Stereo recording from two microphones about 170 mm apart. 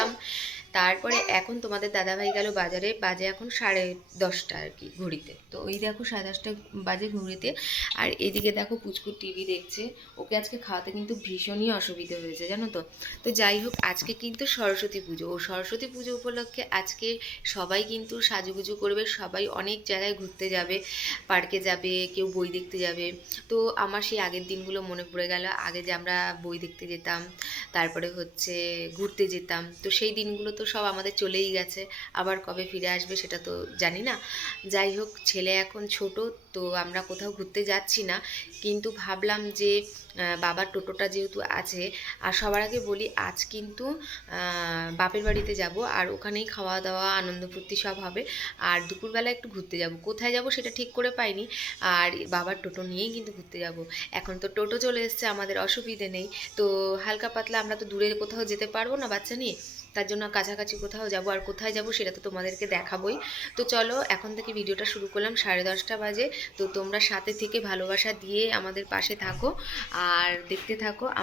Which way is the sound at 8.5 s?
20° left (ahead or behind).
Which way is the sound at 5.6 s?
15° right (ahead or behind).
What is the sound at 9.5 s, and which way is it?
Speech, 35° left (ahead or behind).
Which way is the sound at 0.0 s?
5° left (ahead or behind).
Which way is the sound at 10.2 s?
20° left (ahead or behind).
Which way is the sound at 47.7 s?
5° left (ahead or behind).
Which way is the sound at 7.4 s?
5° left (ahead or behind).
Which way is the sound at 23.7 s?
5° left (ahead or behind).